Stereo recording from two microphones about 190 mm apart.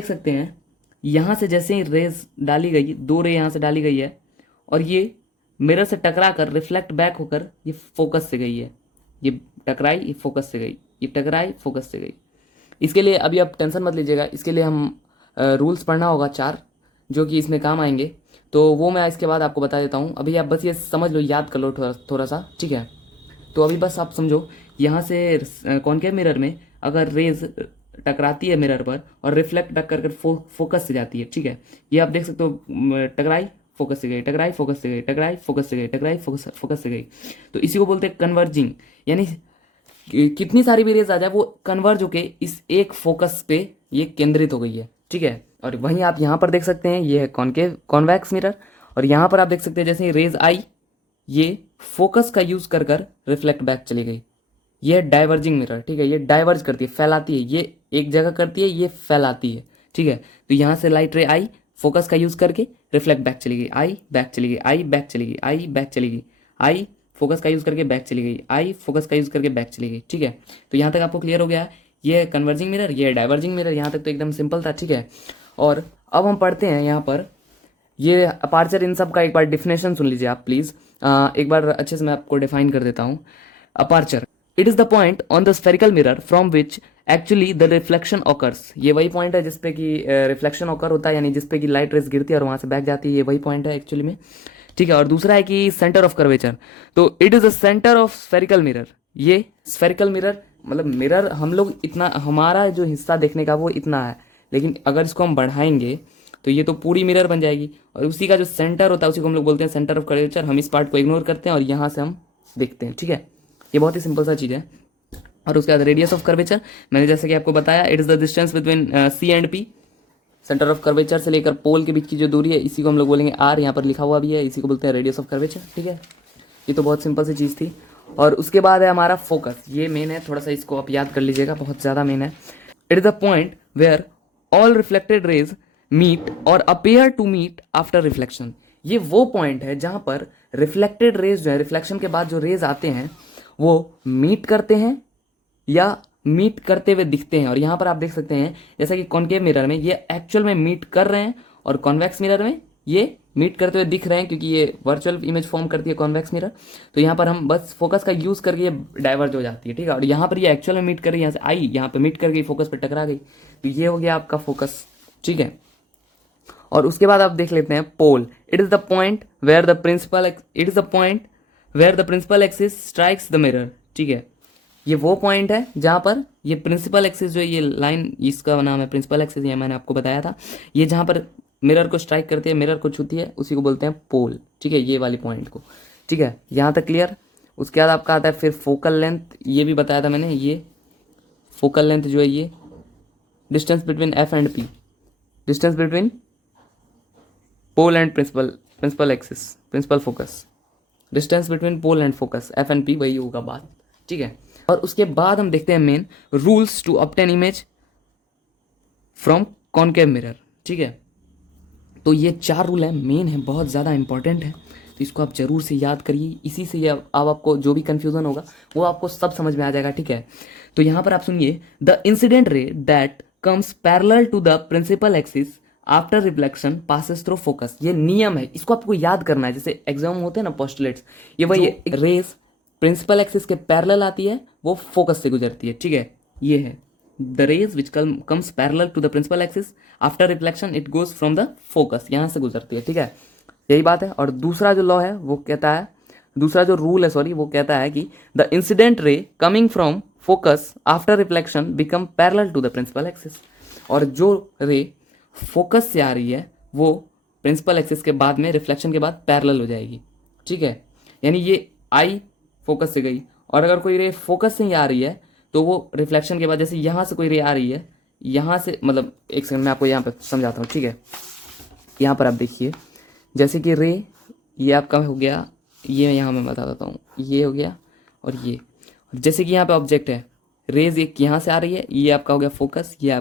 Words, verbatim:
देख सकते हैं यहाँ से जैसे ही रेज डाली गई, दो रे यहाँ से डाली गई है और ये मिरर से टकरा कर रिफ्लेक्ट बैक होकर ये फोकस से गई है, ये टकराई, ये फोकस से गई, ये टकराई, फोकस से गई। इसके लिए अभी आप टेंशन मत लीजिएगा, इसके लिए हम रूल्स पढ़ना होगा चार, जो कि इसमें काम आएंगे, तो वो मैं इसके बाद आपको बता देता हूँ। अभी आप बस ये समझ लो, याद कर लो थोड़ा थोड़ा सा, ठीक है। तो अभी बस आप समझो, यहाँ से कॉनकेव मिरर में अगर रेज टकराती है मिरर पर और रिफ्लेक्ट बैक कर कर फो, फोकस से जाती है, ठीक है। ये आप देख सकते हो, टकराई, फोकस से गई, टकराई, फोकस से गई, टकराई, फोकस से गई, टकराई, फोकस फोकस से गई। तो इसी को बोलते हैं कन्वर्जिंग, यानी कितनी सारी भी रेज आ जाए वो कन्वर्ज होके इस एक फोकस पे ये केंद्रित हो गई है, ठीक है। और वहीं आप यहाँ पर देख सकते हैं, ये है कॉनकेव कॉन्वेक्स मिरर, और यहाँ पर आप देख सकते हैं जैसे ही रेज आई, ये फोकस का यूज कर कर रिफ्लेक्ट बैक चली गई। ये है डाइवर्जिंग मिरर, ठीक है। ये डाइवर्ज करती है, फैलाती है, ये एक जगह करती है, ये फैलाती है, ठीक है। तो यहाँ से लाइट रे आई, फोकस का यूज करके रिफ्लेक्ट बैक चली गई, आई बैक चली गई, आई बैक चली गई, आई बैक चली गई, आई फोकस का यूज करके बैक चली गई, आई फोकस का यूज करके बैक चली गई, ठीक है। तो यहाँ तक आपको क्लियर हो गया, ये कन्वर्जिंग मिरर, ये डाइवर्जिंग मिरर। यहाँ तक तो एकदम सिंपल था, ठीक है। और अब हम पढ़ते हैं यहाँ पर, ये अपर्चर, इन सब का एक बार डिफिनेशन सुन लीजिए आप प्लीज, एक बार अच्छे से मैं आपको डिफाइन कर देता हूँ। Aperture, it is the point on the spherical mirror from which actually the reflection occurs. ये वही पॉइंट है जिसपे कि रिफ्लेक्शन ऑकर होता है, यानी जिसपे कि लाइट रेस गिरती है और वहां से बैक जाती है, ये वही पॉइंट है एक्चुअली में, ठीक है। और दूसरा है कि सेंटर ऑफ कर्वेचर, तो it is the centre of spherical mirror. ये स्फेरिकल मिरर मतलब मिरर हम लोग इतना, हमारा जो हिस्सा देखने का वो इतना है, लेकिन अगर इसको हम बढ़ाएंगे तो ये तो पूरी मिरर बन जाएगी, और उसी का जो सेंटर होता है उसी को हम लोग बोलते हैं सेंटर ऑफ कर्वेचर। हम इस पार्ट को इग्नोर करते हैं और यहाँ से हम देखते हैं, ठीक है। ये बहुत ही सिंपल सा चीज़ है। और उसके बाद रेडियस ऑफ कर्वेचर, मैंने जैसे कि आपको बताया, it is the distance between C and P, centre of curvature से लेकर पोल के बीच की जो दूरी है, इसी को हम लोग बोलेंगे आर, यहाँ पर लिखा हुआ भी है, इसी को बोलते हैं रेडियस ऑफ कर्वेचर, ठीक है। ये तो बहुत सिंपल सी चीज़ थी। और उसके बाद है हमारा फोकस, ये मेन है, थोड़ा सा इसको आप याद कर लीजिएगा, बहुत ज़्यादा मेन है। It is the point where all reflected raise meet और appear to meet after reflection. ये वो पॉइंट है जहां पर रिफ्लेक्टेड रेज जो है, रिफ्लेक्शन के बाद जो रेज आते हैं वो मीट करते हैं या मीट करते हुए दिखते हैं। और यहाँ पर आप देख सकते हैं जैसा कि कॉनकेव मिरर में ये एक्चुअल में मीट कर रहे हैं, और कॉन्वेक्स मिरर में ये मीट करते हुए दिख रहे हैं, क्योंकि ये वर्चुअल इमेज फॉर्म करती है कॉन्वेक्स मिरर। तो यहाँ पर हम बस फोकस का यूज करके ये डाइवर्ज हो जाती है, ठीक है। और यहाँ पर ये एक्चुअल में मीट कर रही है, यहाँ से आई, यहाँ पे मीट कर गई, फोकस पे टकरा गई, तो ये हो गया आपका फोकस, ठीक है। और उसके बाद आप देख लेते हैं पोल, it is the point where the principal it is the point where the principal axis strikes the mirror, ठीक है। ये वो पॉइंट है जहां पर ये प्रिंसिपल एक्सिस जो है, ये लाइन इसका नाम है प्रिंसिपल एक्सिस, ये मैंने आपको बताया था, ये जहां पर मिरर को स्ट्राइक करती है, मिरर को छूती है, उसी को बोलते हैं पोल, ठीक है, ये वाली पॉइंट को, ठीक है। यहाँ तक क्लियर। उसके बाद आपका आता है फिर फोकल लेंथ, ये भी बताया था मैंने, ये फोकल लेंथ जो है ये distance between F and P, distance between pole and principal principal axis principal focus, distance between pole and focus, F and P, वही होगा बात, ठीक है। और उसके बाद हम देखते हैं main rules to obtain image from concave mirror, ठीक है। तो ये चार रूल है, मेन है, बहुत ज़्यादा इंपॉर्टेंट है, तो इसको आप जरूर से याद करिए। इसी से अब आपको जो भी कंफ्यूजन होगा वो आपको सब समझ में आ जाएगा, ठीक है। तो यहाँ पर आप सुनिए, the incident ray that comes parallel to the principal axis after reflection passes through focus. ये नियम है, इसको आपको याद करना है, जैसे एग्जाम होते हैं ना पोस्टुलेट्स, ये वही रेस प्रिंसिपल एक्सिस के पैरेलल आती है, वो फोकस से गुजरती है, ठीक है। ये है the raise which comes parallel to the principal axis after reflection it goes from the focus, यहाँ से गुजरती है, ठीक है, यही बात है। और दूसरा जो लॉ है वो कहता है, दूसरा जो रूल है सॉरी वो कहता है कि the incident ray coming from focus after reflection become parallel to the principal axis. और जो रे फोकस से आ रही है वो प्रिंसिपल एक्सिस के बाद में रिफ्लेक्शन के बाद पैरेलल हो जाएगी, ठीक है। यानी ये आई फोकस से गई, और अगर कोई रे फोकस से ही आ रही है तो वो रिफ्लेक्शन के बाद, जैसे यहाँ से कोई रे आ रही है, यहाँ से मतलब एक सेकंड मैं आपको यहाँ पे समझाता हूँ, ठीक है। यहाँ पर आप देखिए, जैसे कि रे ये आपका हो गया, ये यहाँ मैं बता देता हूँ, ये हो गया और ये, जैसे कि यहाँ पे ऑब्जेक्ट है, रेज एक यहाँ से आ रही है, ये आपका हो गया फोकस, ये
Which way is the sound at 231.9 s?
30° left (ahead or behind).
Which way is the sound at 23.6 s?
25° left (ahead or behind).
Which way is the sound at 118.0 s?
45° left (ahead or behind).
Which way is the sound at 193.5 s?
25° left (ahead or behind).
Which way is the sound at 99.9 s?
25° left (ahead or behind).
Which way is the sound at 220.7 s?
55° left (ahead or behind).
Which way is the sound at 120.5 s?
20° left (ahead or behind).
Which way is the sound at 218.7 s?
Centre (ahead or behind).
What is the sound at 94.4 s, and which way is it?
Speech, 50° left (ahead or behind).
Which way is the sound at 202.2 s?
15° left (ahead or behind).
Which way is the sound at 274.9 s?
35° left (ahead or behind).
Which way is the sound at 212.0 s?
50° left (ahead or behind).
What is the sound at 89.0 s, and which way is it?
Speech, 25° left (ahead or behind).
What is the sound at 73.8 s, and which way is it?
Speech, 5° left (ahead or behind).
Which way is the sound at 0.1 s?
40° left (ahead or behind).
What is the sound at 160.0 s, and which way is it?
Speech, 30° left (ahead or behind).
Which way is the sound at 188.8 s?
15° left (ahead or behind).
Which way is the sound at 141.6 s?
15° left (ahead or behind).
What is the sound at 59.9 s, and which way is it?
Speech, 35° left (ahead or behind).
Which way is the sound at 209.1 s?
50° left (ahead or behind).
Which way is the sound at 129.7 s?
5° left (ahead or behind).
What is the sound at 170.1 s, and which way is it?
Speech, 30° left (ahead or behind).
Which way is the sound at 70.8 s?
40° left (ahead or behind).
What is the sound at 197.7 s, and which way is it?
Speech, 5° left (ahead or behind).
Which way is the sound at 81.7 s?
30° left (ahead or behind).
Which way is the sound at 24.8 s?
50° left (ahead or behind).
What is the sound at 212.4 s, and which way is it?
A man's voice, 35° left (ahead or behind).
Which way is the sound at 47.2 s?
5° left (ahead or behind).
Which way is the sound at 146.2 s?
35° left (ahead or behind).